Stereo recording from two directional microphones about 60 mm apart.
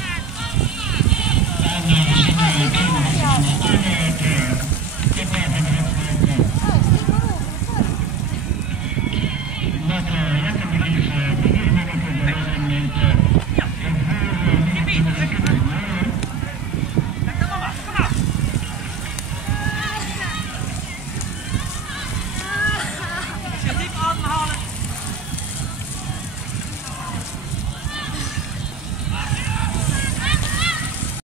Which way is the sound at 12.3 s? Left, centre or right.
Centre.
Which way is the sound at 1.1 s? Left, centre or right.
Centre.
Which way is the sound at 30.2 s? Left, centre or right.
Centre.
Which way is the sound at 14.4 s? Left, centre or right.
Centre.